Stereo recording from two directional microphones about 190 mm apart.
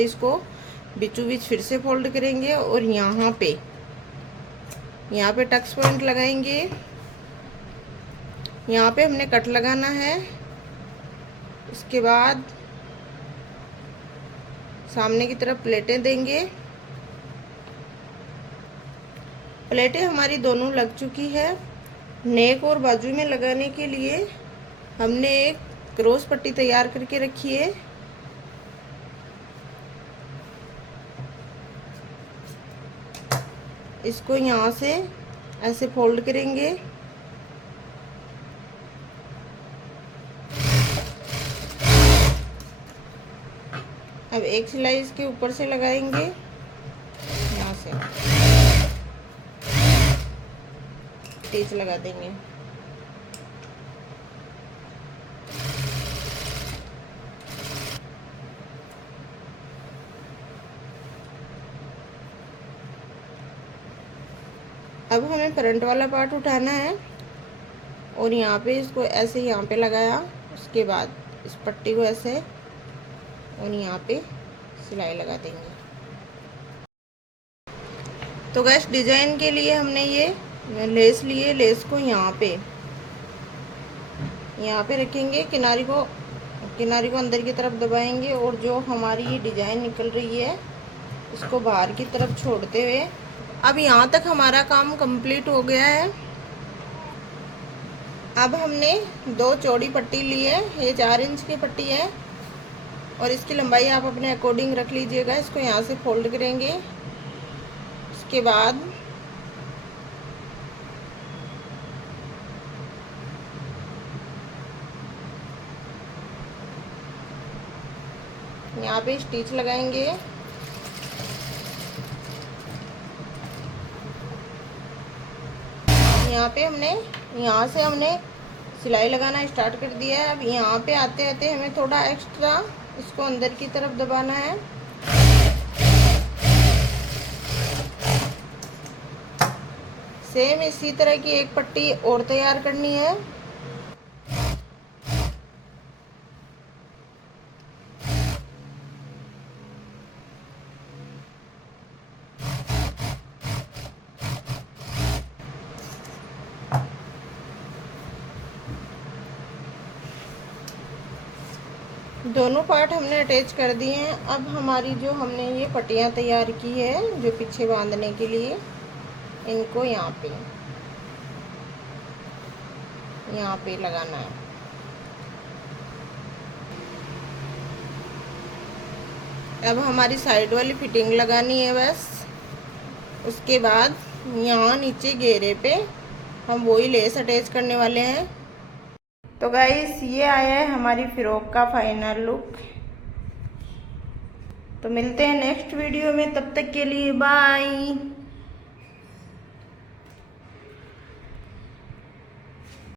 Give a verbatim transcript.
इसको बीचों बीच फिर से फोल्ड करेंगे और यहाँ पे यहाँ पे टक्स पॉइंट लगाएंगे। यहाँ पे हमने कट लगाना है। इसके बाद सामने की तरफ प्लेटें देंगे। प्लेटें हमारी दोनों लग चुकी है। नेक और बाजू में लगाने के लिए हमने एक क्रॉस पट्टी तैयार करके रखी है। इसको यहाँ से ऐसे फोल्ड करेंगे। अब एक सिलाई इसके ऊपर से लगाएंगे यहाँ से, टीच लगा देंगे। अब हमें फ्रंट वाला पार्ट उठाना है और यहाँ पे इसको ऐसे यहाँ पे लगाया। उसके बाद इस पट्टी को ऐसे और यहाँ पे सिलाई लगा देंगे। तो गैस डिजाइन के लिए हमने ये लेस लिए। लेस को यहाँ पे यहाँ पे रखेंगे, किनारी को किनारी को अंदर की तरफ दबाएंगे और जो हमारी ये डिजाइन निकल रही है इसको बाहर की तरफ छोड़ते हुए, अब यहाँ तक हमारा काम कंप्लीट हो गया है। अब हमने दो चौड़ी पट्टी ली है, ये चार इंच की पट्टी है और इसकी लंबाई आप अपने अकॉर्डिंग रख लीजिएगा। इसको यहाँ से फोल्ड करेंगे। इसके बाद यहाँ पे स्टिच लगाएंगे। यहाँ पे हमने यहाँ से हमने सिलाई लगाना स्टार्ट कर दिया है। अब यहाँ पे आते आते हमें थोड़ा एक्स्ट्रा इसको अंदर की तरफ दबाना है। सेम इसी तरह की एक पट्टी और तैयार करनी है। दोनों पार्ट हमने अटैच कर दिए हैं। अब हमारी जो हमने ये पट्टियाँ तैयार की है जो पीछे बांधने के लिए, इनको यहाँ पे यहाँ पे लगाना है। अब हमारी साइड वाली फिटिंग लगानी है बस। उसके बाद यहाँ नीचे घेरे पे हम वही लेस अटैच करने वाले हैं। तो गाइस ये आया है हमारी फ्रॉक का फाइनल लुक। तो मिलते हैं नेक्स्ट वीडियो में, तब तक के लिए बाय।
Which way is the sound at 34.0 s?
35° right (ahead or behind).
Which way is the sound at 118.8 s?
25° right (ahead or behind).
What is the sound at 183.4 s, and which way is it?
A woman's voice, 40° right (ahead or behind).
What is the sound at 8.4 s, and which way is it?
A woman's voice, 45° right (ahead or behind).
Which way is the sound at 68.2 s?
35° right (ahead or behind).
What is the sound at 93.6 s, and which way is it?
A woman's voice, 55° right (ahead or behind).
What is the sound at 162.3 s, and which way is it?
A woman's voice, 30° right (ahead or behind).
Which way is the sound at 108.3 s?
35° right (ahead or behind).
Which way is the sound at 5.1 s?
45° right (ahead or behind).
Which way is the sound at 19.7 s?
40° right (ahead or behind).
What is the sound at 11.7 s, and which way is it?
Speech, 40° right (ahead or behind).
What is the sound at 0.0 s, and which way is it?
Speech, 40° right (ahead or behind).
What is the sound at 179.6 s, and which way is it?
A woman's voice, 40° right (ahead or behind).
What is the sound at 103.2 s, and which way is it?
A woman's voice, 40° right (ahead or behind).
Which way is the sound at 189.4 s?
10° left (ahead or behind).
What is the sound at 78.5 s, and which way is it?
A woman's voice, 45° right (ahead or behind).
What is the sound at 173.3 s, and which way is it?
A woman's voice, 25° right (ahead or behind).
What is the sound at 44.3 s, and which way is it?
A woman's voice, 30° right (ahead or behind).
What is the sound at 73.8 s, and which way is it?
A woman's voice, 25° right (ahead or behind).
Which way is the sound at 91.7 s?
30° right (ahead or behind).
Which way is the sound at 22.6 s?
35° right (ahead or behind).